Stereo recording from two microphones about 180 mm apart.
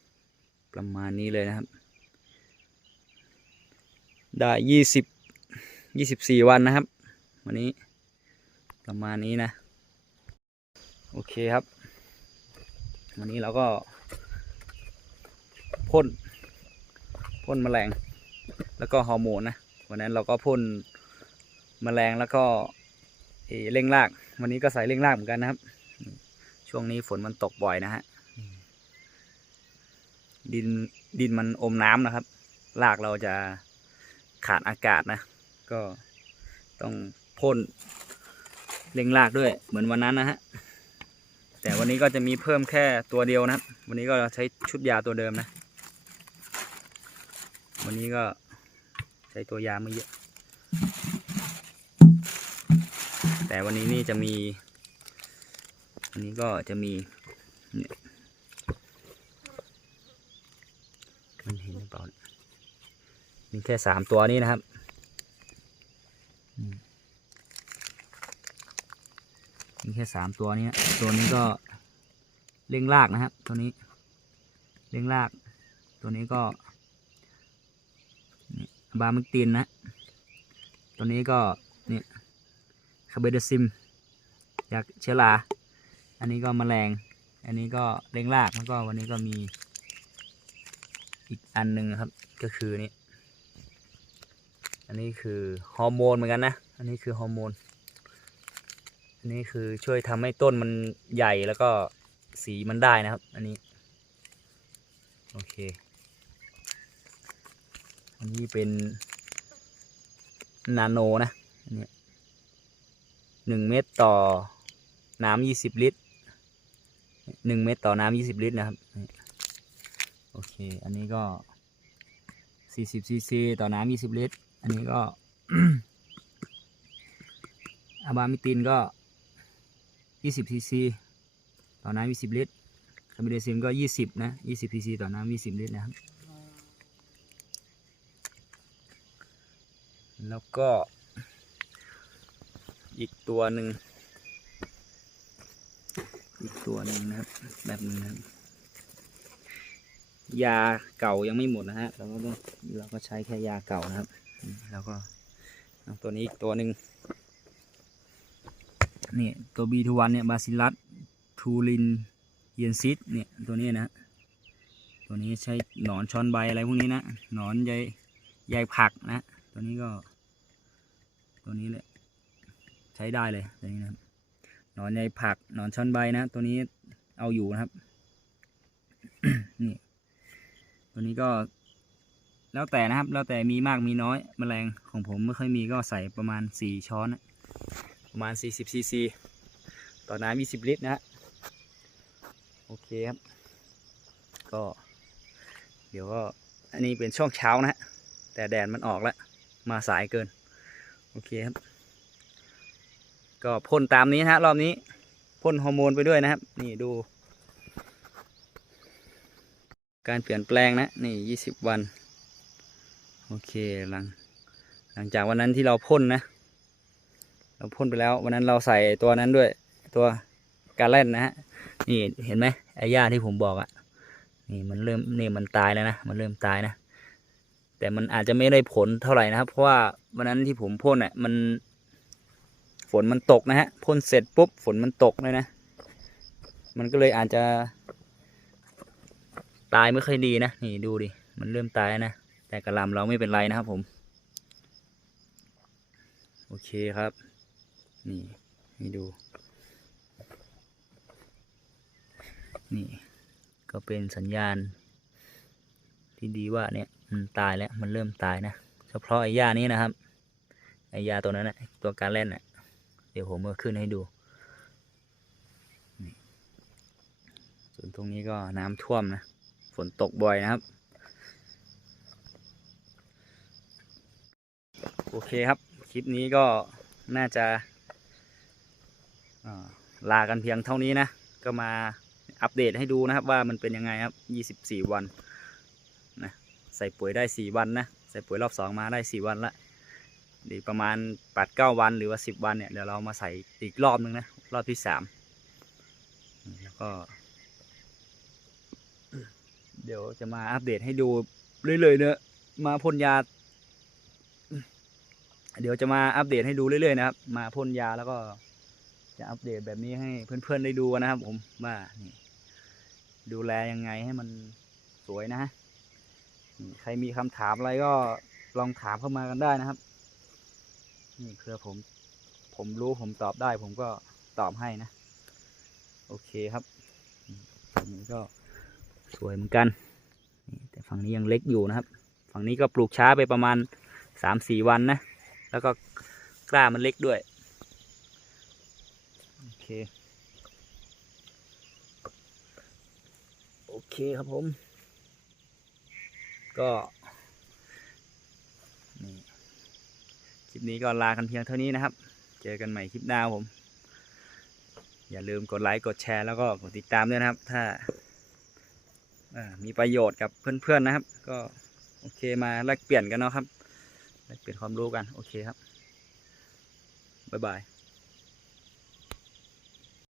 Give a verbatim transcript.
ประมาณนี้เลยนะครับได้ยี่สิบยี่สิบสี่วันนะครับวันนี้ประมาณนี้นะโอเคครับวันนี้เราก็พ่นพ่นแมลงแล้วก็ฮอร์โมนนะวันนั้นเราก็พ่นแมลงแล้วก็เร่งรากวันนี้ก็ใส่เร่งรากเหมือนกันนะครับช่วงนี้ฝนมันตกบ่อยนะฮะดินดินมันอมน้ำนะครับรากเราจะขาดอากาศนะก็ต้องพ่นเร่งรากด้วยเหมือนวันนั้นนะฮะแต่วันนี้ก็จะมีเพิ่มแค่ตัวเดียวนะครับวันนี้ก็ใช้ชุดยาตัวเดิมนะวันนี้ก็ใช้ตัวยาไม่เยอะแต่วันนี้นี่จะมีวันนี้ก็จะมีเนี่ยมันเห็นหรือเปล่ามีแค่สามตัวนี้นะครับมีแค่สามตัวนี้ตัวนี้ก็เร่งรากนะครับตัวนี้เร่งรากตัวนี้ก็บาร์มิกตินนะตัวนี้ก็เนี่ยคาเบเดซิมจากเชื้อราอันนี้ก็แมลงอันนี้ก็เร่งรากแล้วก็วันนี้ก็มีอีกอันหนึ่งครับก็คือนี่อันนี้คือฮอร์โมนเหมือนกันนะอันนี้คือฮอร์โมนอันนี้คือช่วยทำให้ต้นมันใหญ่แล้วก็สีมันได้นะครับอันนี้โอเคอันนี้เป็นนาโนนะอันนี้หนึ่งเม็ดต่อน้ำยี่สิบลิตรหนึ่งเม็ดต่อน้ำยี่สิบลิตรนะครับโอเคอันนี้ก็สี่สิบซีซีต่อน้ำยี่สิบลิตรอันนี้ก็ อะบามิตินก็ยี่สิบซีซีต่อน้ำยี่สิบลิตรคาร์บิเดซิมก็ยี่สิบนะยี่สิบซีซีต่อน้ำยี่สิบลิตรนะครับแล้วก็อีกตัวหนึ่งอีกตัวหนึ่งนะครับแบบนึงนะครับยาเก่ายังไม่หมดนะฮะเราก็ต้องเราก็ใช้แค่ยาเก่านะครับแล้วก็ตัวนี้อีกตัวหนึ่งนี่ตัว บี ทู วัน เนี่ยบาซิลัสทูลินเยนซิสเนี่ยตัวนี้นะตัวนี้ใช้หนอนช้อนใบอะไรพวกนี้นะหนอนใยใยผักนะตัวนี้ก็ตัวนี้เลยใช้ได้เลยตัวนี้นะหนอนใยผักหนอนช้อนใบนะตัวนี้เอาอยู่นะครับ นี่ตัวนี้ก็แล้วแต่นะครับแล้วแต่มีมากมีน้อยแมลงของผมไม่ค่อยมีก็ใส่ประมาณสี่ช้อนนะประมาณสี่สิบซีซีต่อน้ำยี่สิบลิตรนะ โอเคครับก็เดี๋ยวก็อันนี้เป็นช่วงเช้านะฮะแต่แดดมันออกแล้วมาสายเกินโอเคครับก็พ่นตามนี้นะฮะรอบนี้พ่นฮอร์โมนไปด้วยนะครับนี่ดูการเปลี่ยนแปลงนะนี่ยี่สิบวันโอเคหลังหลังจากวันนั้นที่เราพ่นนะเราพ่นไปแล้ววันนั้นเราใส่ตัวนั้นด้วยตัวการเล่นนะฮะนี่เห็นไหมไอ้หญ้าที่ผมบอกอะนี่มันเริ่มนี่มันตายแล้วนะมันเริ่มตายนะแต่มันอาจจะไม่ได้ผลเท่าไหร่นะครับเพราะว่าวันนั้นที่ผมพ่นอ่ะมันฝนมันตกนะฮะพ่นเสร็จปุ๊บฝนมันตกเลยนะมันก็เลยอาจจะตายไม่ค่อยดีนะนี่ดูดิมันเริ่มตายนะแต่กระหล่ำเราไม่เป็นไรนะครับผมโอเคครับนี่นี่ดูนี่ก็เป็นสัญญาณที่ดีว่าเนี่ยมันตายแล้วมันเริ่มตายนะเฉพาะไอ้หญ้านี้นะครับไอ้หญ้าตัวนั้นนะตัวการเล่นน่ะเดี๋ยวผมเอาขึ้นให้ดูส่วนตรงนี้ก็น้ำท่วมนะฝนตกบ่อยนะครับโอเคครับคลิปนี้ก็น่าจะลากันเพียงเท่านี้นะก็มาอัปเดตให้ดูนะครับว่ามันเป็นยังไงครับยี่สิบสี่วันนะใส่ปุ๋ยได้สี่วันนะใส่ปุ๋ยรอบสองมาได้สี่วันละเดี๋ยวประมาณแปดเก้าวันหรือว่าสิบวันเนี่ยเดี๋ยวเรามาใส่อีกรอบนึงนะรอบที่สามแล้วก็เดี๋ยวจะมาอัปเดตให้ดูเรื่อยๆเนอะมาพ่นยาเดี๋ยวจะมาอัปเดตให้ดูเรื่อยๆนะครับมาพ่นยาแล้วก็จะอัปเดตแบบนี้ให้เพื่อนๆได้ดูนะครับผมว่านี่ดูแลยังไงให้มันสวยนะใครมีคำถามอะไรก็ลองถามเข้ามากันได้นะครับนี่เพื่อผมผมรู้ผมตอบได้ผมก็ตอบให้นะโอเคครับฝั่งนี้ก็สวยเหมือนกันแต่ฝั่งนี้ยังเล็กอยู่นะครับฝั่งนี้ก็ปลูกช้าไปประมาณสามสี่วันนะแล้วก็กล้ามันเล็กด้วยโอเคโอเคครับผมก็นี่คลิปนี้ก็ลากันเพียงเท่านี้นะครับเจอกันใหม่คลิปหน้าผมอย่าลืมกดไลค์กดแชร์แล้วก็กดติดตามด้วยนะครับถ้ามีประโยชน์กับเพื่อนๆนะครับก็โอเคมาแลกเปลี่ยนกันเนาะครับแลกเปลี่ยนความรู้กันโอเคครับบ๊ายบาย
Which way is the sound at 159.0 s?
20° right (ahead or behind).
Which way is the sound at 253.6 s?
Centre (ahead or behind).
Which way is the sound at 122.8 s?
25° right (ahead or behind).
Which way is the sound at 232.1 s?
15° left (ahead or behind).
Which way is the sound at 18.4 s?
5° right (ahead or behind).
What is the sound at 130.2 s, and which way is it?
Speech, 20° right (ahead or behind).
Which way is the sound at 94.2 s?
20° left (ahead or behind).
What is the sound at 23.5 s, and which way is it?
Speech, 5° left (ahead or behind).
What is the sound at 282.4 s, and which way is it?
Speech, centre (ahead or behind).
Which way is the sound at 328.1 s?
25° right (ahead or behind).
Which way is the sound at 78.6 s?
20° right (ahead or behind).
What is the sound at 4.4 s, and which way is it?
Speech, 5° left (ahead or behind).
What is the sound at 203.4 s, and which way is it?
Speech, centre (ahead or behind).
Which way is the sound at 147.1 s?
5° left (ahead or behind).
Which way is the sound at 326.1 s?
5° right (ahead or behind).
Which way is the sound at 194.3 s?
5° right (ahead or behind).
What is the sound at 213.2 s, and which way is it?
Speech, 5° right (ahead or behind).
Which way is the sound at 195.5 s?
5° right (ahead or behind).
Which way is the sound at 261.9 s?
Centre (ahead or behind).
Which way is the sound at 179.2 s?
10° right (ahead or behind).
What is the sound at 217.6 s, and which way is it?
Speech, 10° left (ahead or behind).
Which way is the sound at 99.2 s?
Centre (ahead or behind).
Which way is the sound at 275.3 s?
5° left (ahead or behind).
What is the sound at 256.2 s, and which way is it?
Speech, centre (ahead or behind).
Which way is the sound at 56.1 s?
5° left (ahead or behind).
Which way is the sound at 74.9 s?
20° right (ahead or behind).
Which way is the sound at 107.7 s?
30° left (ahead or behind).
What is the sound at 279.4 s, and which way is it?
Cricket, centre (ahead or behind).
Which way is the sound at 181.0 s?
10° right (ahead or behind).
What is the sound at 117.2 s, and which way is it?
Speech, 15° right (ahead or behind).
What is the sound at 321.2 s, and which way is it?
Cricket, 15° right (ahead or behind).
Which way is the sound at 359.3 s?
Centre (ahead or behind).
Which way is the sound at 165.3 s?
15° right (ahead or behind).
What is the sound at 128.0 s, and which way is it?
Speech, 25° right (ahead or behind).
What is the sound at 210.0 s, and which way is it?
Speech, 5° left (ahead or behind).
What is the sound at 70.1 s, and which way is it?
Speech, 25° right (ahead or behind).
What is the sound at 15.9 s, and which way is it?
Speech, 10° left (ahead or behind).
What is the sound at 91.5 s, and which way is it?
Speech, 15° right (ahead or behind).